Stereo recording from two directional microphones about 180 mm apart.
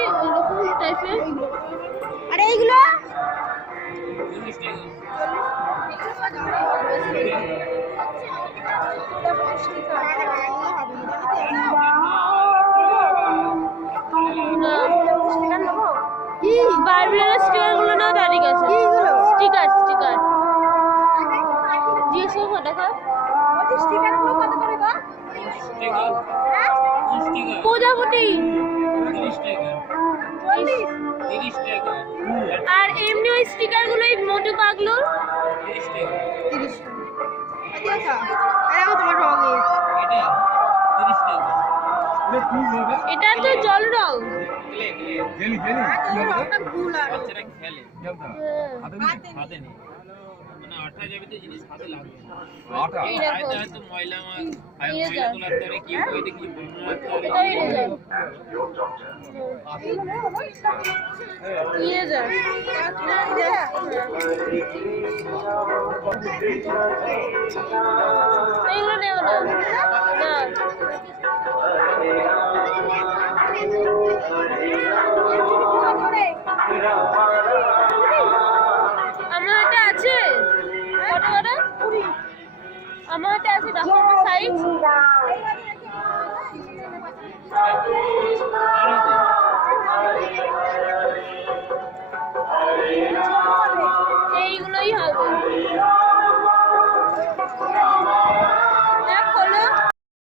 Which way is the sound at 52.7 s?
5° right (ahead or behind).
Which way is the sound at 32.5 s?
Centre (ahead or behind).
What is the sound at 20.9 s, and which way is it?
Cat, 10° right (ahead or behind).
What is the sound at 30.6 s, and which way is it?
Speech, centre (ahead or behind).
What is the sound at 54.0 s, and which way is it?
Speech, 55° left (ahead or behind).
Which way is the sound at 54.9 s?
20° right (ahead or behind).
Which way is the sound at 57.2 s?
15° right (ahead or behind).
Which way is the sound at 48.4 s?
Centre (ahead or behind).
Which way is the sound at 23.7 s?
5° right (ahead or behind).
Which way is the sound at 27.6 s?
10° left (ahead or behind).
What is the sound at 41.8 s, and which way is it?
A woman's voice, 5° right (ahead or behind).